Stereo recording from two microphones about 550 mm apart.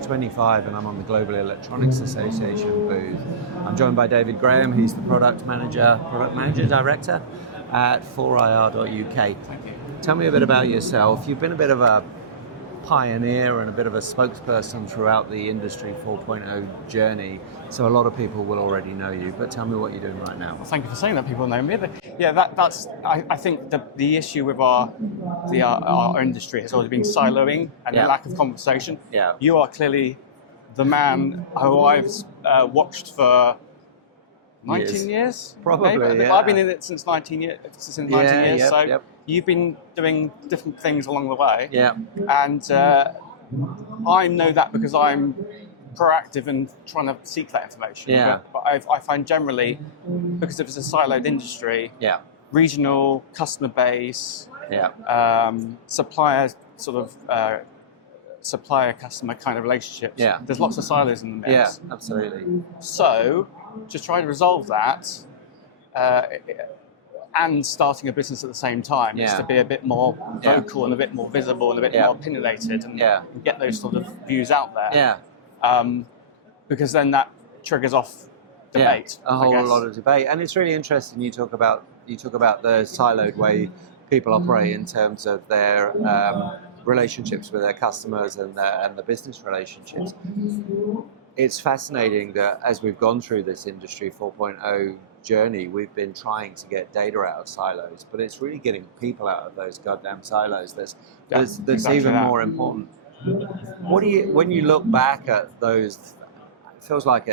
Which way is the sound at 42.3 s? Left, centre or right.
Left.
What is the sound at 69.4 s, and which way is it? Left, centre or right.
Speech, left.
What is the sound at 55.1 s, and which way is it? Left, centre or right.
Speech, left.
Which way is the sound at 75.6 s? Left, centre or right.
Left.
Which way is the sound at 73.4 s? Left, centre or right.
Left.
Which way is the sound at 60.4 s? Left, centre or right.
Left.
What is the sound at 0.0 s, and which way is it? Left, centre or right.
Speech, right.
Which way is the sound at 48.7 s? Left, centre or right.
Left.